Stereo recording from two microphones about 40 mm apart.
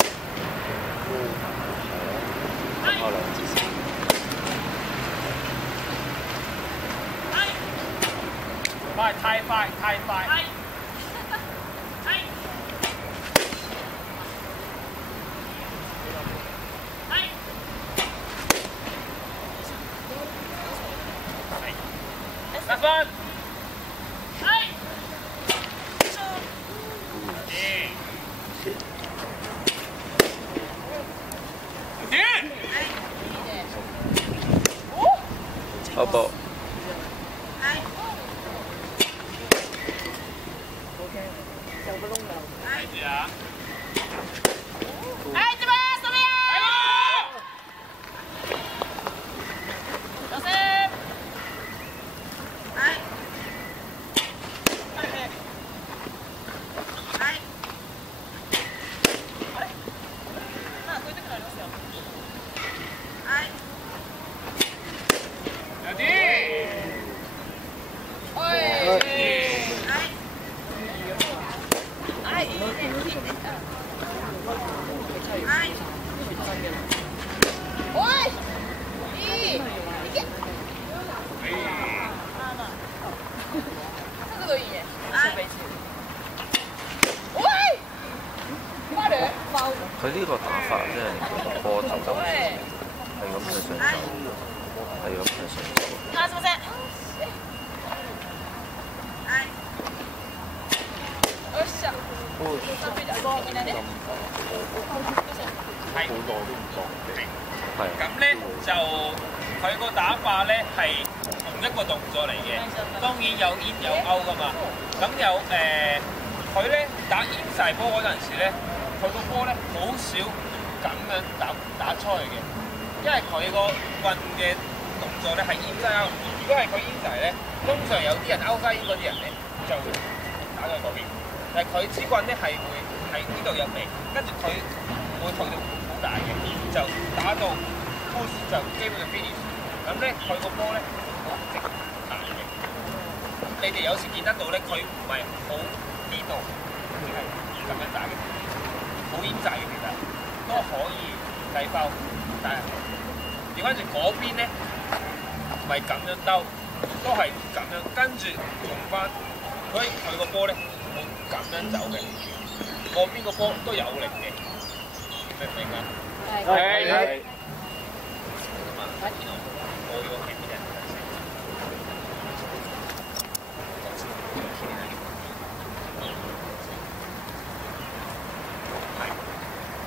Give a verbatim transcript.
后来就是快太快太快！三分。哎。好不好？哎。OK， 兩個窿流。哎呀！哎，這邊什麼呀？來了！小心！哎。哎。哎。哎。那對這個來小。哎。 佢呢個打法即係波就咁，係咁去上手，係咁去上手。啊，是不是？哎。哦，是啊。哦。係。好耐都唔撞。係。咁咧就佢個打法咧係同一個動作嚟嘅，當然有 in 有 out 噶嘛。咁有誒，佢咧打 inside 波嗰陣時咧。 佢個波咧好少咁樣打打出去嘅，因為佢個運嘅動作咧係 inside out。如果係佢 inside 咧，通常有啲人 outside 嗰啲人咧就會打到嗰邊，但係佢支棍咧係會喺呢度入嚟，跟住佢會去到好大嘅，就打到 push 就基本上 finish。咁咧佢個波咧好直彈嘅，你哋有時見得到咧，佢唔係好呢度，佢係咁樣打嘅。 好煙仔嘅其實都可以計包，但係調翻轉嗰邊咧，唔係咁樣兜，都係咁樣跟住用翻，所以佢個波咧會咁樣走嘅。嗰邊個波都有力嘅，明唔明啊？係係。咁啊，我要係邊人？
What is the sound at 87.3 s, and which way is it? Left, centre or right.
Whip, right.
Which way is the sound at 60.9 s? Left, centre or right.
Centre.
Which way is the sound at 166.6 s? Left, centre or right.
Right.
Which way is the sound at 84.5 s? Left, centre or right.
Right.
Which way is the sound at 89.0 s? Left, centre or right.
Right.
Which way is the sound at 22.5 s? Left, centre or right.
Centre.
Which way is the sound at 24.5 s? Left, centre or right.
Left.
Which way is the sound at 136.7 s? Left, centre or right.
Centre.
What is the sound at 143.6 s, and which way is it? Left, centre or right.
Speech, centre.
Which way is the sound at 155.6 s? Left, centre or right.
Centre.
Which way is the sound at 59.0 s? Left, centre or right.
Centre.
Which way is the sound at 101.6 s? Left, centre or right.
Right.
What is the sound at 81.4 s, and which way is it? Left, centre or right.
Vehicle, centre.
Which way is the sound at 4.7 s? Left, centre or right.
Centre.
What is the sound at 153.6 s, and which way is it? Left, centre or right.
Speech, centre.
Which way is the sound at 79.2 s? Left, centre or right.
Right.